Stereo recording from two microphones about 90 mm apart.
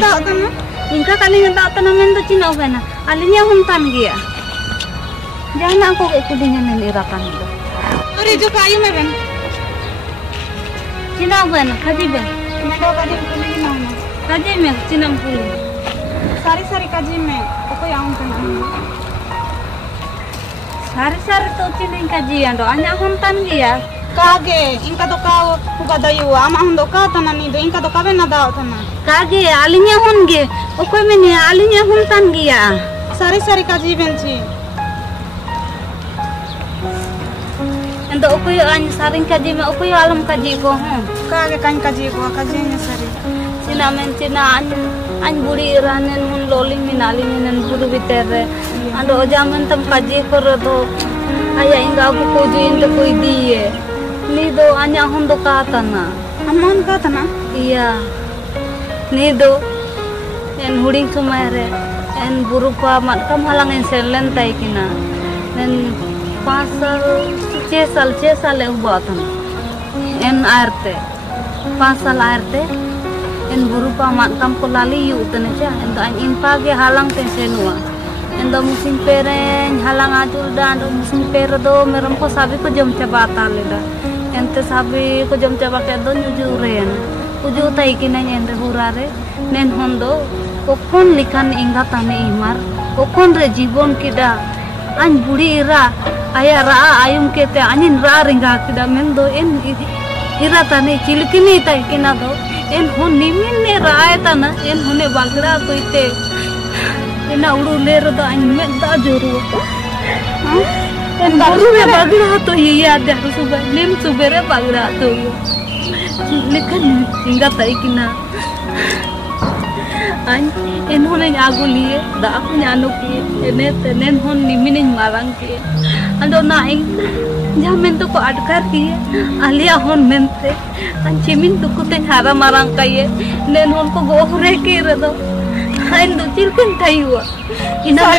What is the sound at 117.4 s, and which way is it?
Speech, 10° right (ahead or behind).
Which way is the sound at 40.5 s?
20° right (ahead or behind).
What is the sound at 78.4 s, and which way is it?
Music, 15° right (ahead or behind).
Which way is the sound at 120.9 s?
10° right (ahead or behind).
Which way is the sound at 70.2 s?
15° right (ahead or behind).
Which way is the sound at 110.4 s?
Centre (ahead or behind).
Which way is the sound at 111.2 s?
5° left (ahead or behind).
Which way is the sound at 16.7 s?
30° left (ahead or behind).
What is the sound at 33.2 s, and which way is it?
Speech, 35° left (ahead or behind).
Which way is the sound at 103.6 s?
15° right (ahead or behind).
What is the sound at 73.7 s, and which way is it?
Speech, 15° right (ahead or behind).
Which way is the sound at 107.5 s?
5° right (ahead or behind).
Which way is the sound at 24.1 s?
25° left (ahead or behind).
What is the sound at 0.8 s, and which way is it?
A woman's voice, centre (ahead or behind).